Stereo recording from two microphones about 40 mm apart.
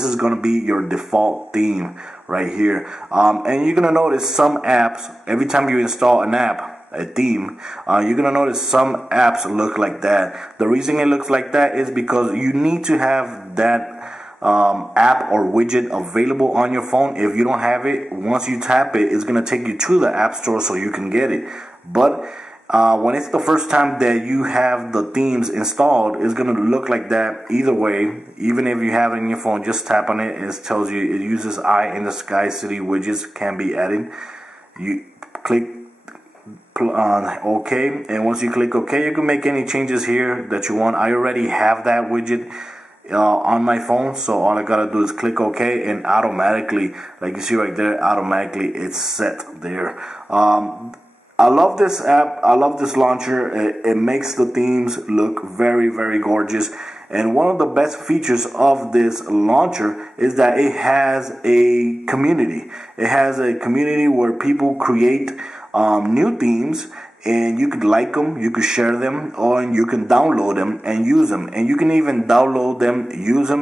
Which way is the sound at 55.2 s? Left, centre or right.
Centre.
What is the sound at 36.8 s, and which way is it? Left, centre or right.
Music, centre.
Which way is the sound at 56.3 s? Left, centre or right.
Centre.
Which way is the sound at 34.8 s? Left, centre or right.
Centre.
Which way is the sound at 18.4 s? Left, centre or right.
Centre.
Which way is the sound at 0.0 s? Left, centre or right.
Centre.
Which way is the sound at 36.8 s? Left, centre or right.
Centre.